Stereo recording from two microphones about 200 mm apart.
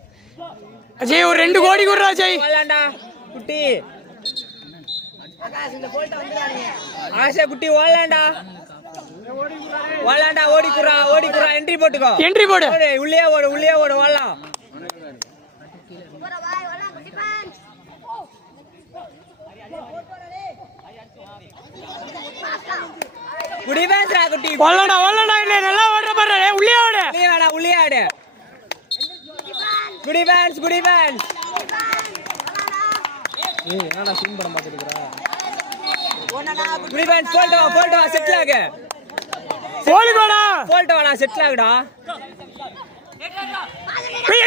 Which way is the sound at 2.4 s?
55° left (ahead or behind).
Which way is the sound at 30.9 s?
55° left (ahead or behind).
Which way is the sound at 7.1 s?
50° left (ahead or behind).